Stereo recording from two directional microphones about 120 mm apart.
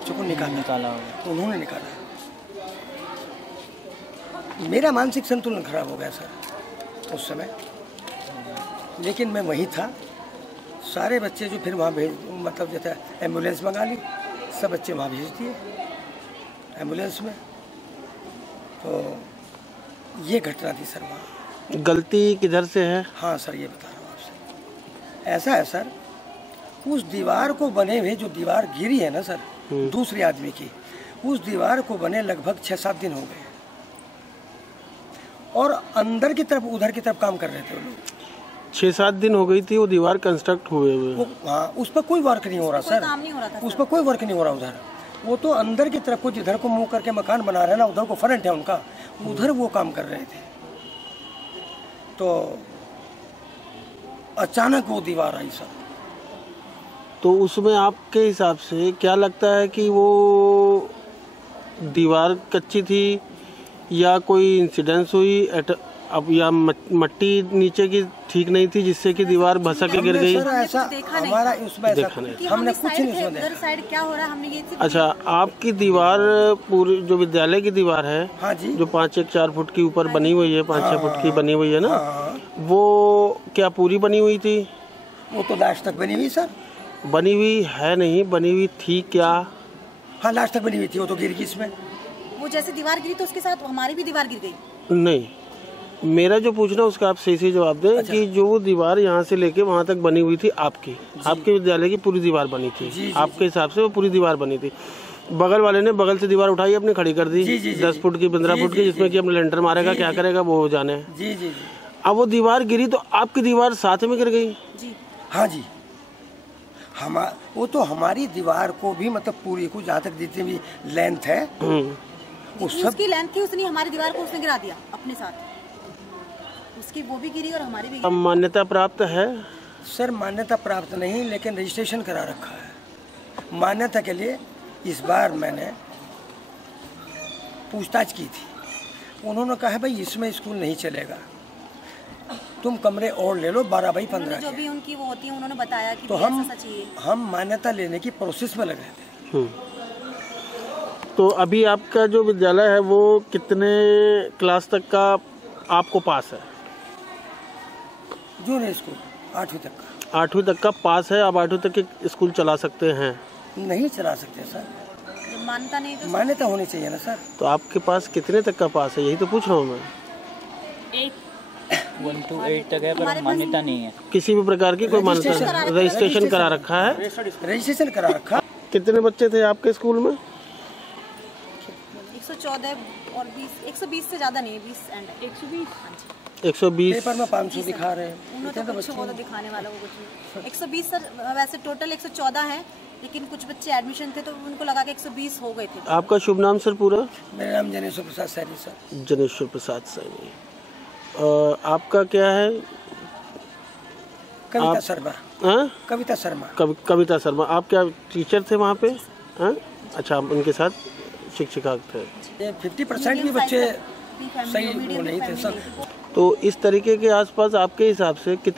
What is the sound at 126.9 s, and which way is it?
Speech, 20° left (ahead or behind).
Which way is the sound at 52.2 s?
Centre (ahead or behind).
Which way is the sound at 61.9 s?
5° right (ahead or behind).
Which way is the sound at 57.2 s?
5° right (ahead or behind).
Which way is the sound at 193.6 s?
15° left (ahead or behind).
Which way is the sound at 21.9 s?
5° right (ahead or behind).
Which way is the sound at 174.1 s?
5° right (ahead or behind).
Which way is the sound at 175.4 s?
15° left (ahead or behind).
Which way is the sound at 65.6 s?
5° right (ahead or behind).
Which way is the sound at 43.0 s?
15° left (ahead or behind).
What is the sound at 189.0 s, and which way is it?
A woman's voice, 20° left (ahead or behind).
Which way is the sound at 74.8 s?
5° right (ahead or behind).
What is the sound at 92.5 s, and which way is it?
A woman's voice, 15° left (ahead or behind).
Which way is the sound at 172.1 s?
40° right (ahead or behind).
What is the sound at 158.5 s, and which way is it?
Speech, 20° right (ahead or behind).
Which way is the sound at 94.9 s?
5° right (ahead or behind).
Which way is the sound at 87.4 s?
5° right (ahead or behind).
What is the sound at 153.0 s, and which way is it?
Speech, 5° left (ahead or behind).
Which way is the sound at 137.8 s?
Centre (ahead or behind).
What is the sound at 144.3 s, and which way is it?
A woman's voice, 15° left (ahead or behind).